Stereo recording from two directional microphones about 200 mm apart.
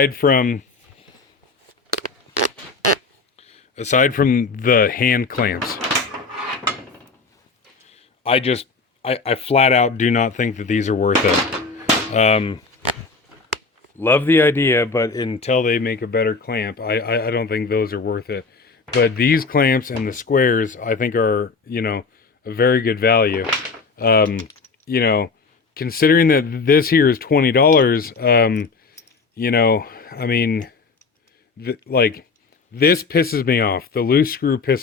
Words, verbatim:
aside from aside from the hand clamps, I just I, I flat out do not think that these are worth it. Um, love the idea, but until they make a better clamp, I, I, I don't think those are worth it. But these clamps and the squares, I think are, you know, a very good value. Um, you know, considering that this here is twenty dollars, um, you know, I mean, th like, this pisses me off. The loose screw pisses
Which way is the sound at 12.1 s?
30° left (ahead or behind).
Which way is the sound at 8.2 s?
30° left (ahead or behind).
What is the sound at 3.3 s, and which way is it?
Speech, 30° left (ahead or behind).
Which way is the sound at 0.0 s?
45° left (ahead or behind).